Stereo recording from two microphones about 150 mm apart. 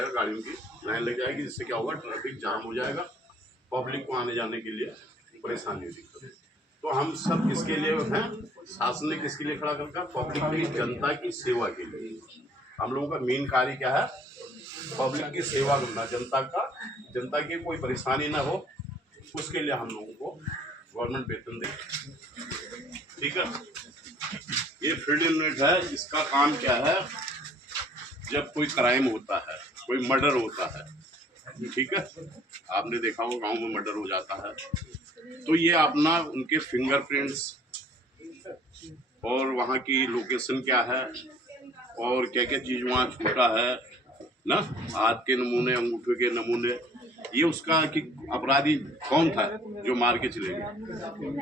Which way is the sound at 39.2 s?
20° right (ahead or behind).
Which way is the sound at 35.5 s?
20° right (ahead or behind).